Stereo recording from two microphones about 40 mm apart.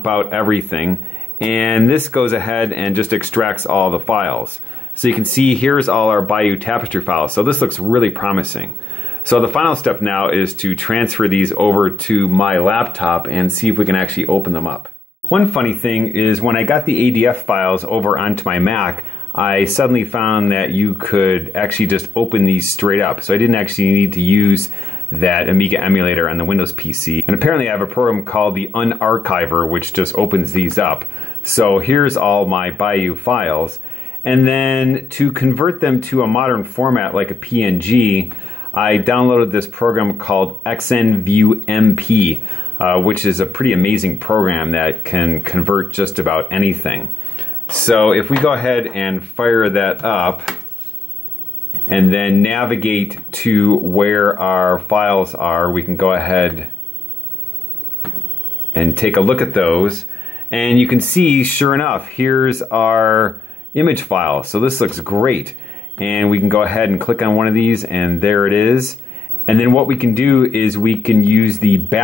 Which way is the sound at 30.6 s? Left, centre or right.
Left.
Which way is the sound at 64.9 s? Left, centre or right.
Left.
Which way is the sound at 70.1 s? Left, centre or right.
Left.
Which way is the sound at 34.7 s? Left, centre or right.
Left.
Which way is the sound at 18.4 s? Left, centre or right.
Left.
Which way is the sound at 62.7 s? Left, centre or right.
Left.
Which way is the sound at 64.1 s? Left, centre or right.
Left.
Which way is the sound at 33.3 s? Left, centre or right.
Centre.